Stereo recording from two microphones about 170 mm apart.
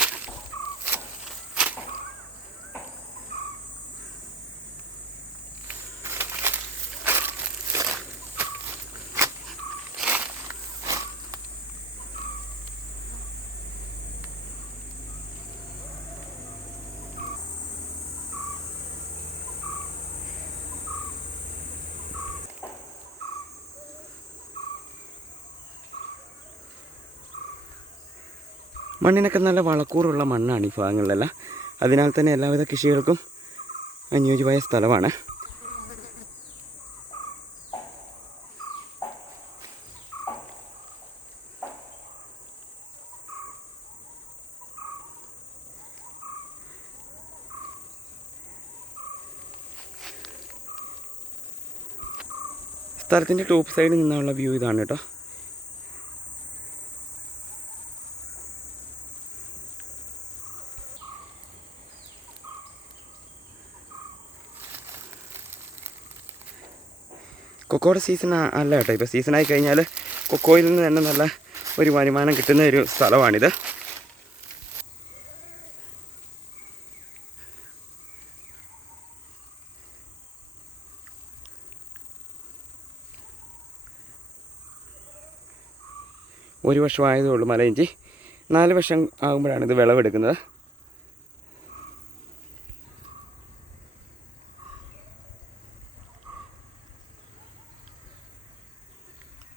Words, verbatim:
മണ്ണിനൊക്കെ നല്ല വളക്കൂറുള്ള മണ്ണാണ് ഈ ഭാഗങ്ങളിലെല്ലാം. അതിനാൽ തന്നെ എല്ലാവിധ കൃഷികൾക്കും അനുയോജ്യമായ സ്ഥലമാണ്. സ്ഥലത്തിൻ്റെ ടോപ്പ് സൈഡിൽ നിന്നുള്ള വ്യൂ ഇതാണ് കേട്ടോ. കൊക്കോയുടെ സീസൺ അല്ല കേട്ടോ. ഇപ്പോൾ സീസണായി കഴിഞ്ഞാൽ കൊക്കോയിൽ നിന്ന് തന്നെ നല്ല ഒരു വരുമാനം കിട്ടുന്ന ഒരു സ്ഥലമാണിത്. ഒരു വർഷമായതേ ഉള്ളൂ മലയിഞ്ചി. നാല് വർഷം ആകുമ്പോഴാണ് ഇത് വിളവെടുക്കുന്നത്.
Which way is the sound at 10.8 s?
20° right (ahead or behind).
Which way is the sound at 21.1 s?
50° right (ahead or behind).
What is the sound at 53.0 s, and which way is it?
Speech, 5° left (ahead or behind).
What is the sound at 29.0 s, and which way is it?
Speech, 10° right (ahead or behind).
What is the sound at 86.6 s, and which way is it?
Speech, 10° right (ahead or behind).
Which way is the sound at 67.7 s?
5° left (ahead or behind).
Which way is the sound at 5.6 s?
15° right (ahead or behind).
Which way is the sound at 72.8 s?
15° right (ahead or behind).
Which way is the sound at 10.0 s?
10° right (ahead or behind).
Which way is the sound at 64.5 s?
15° right (ahead or behind).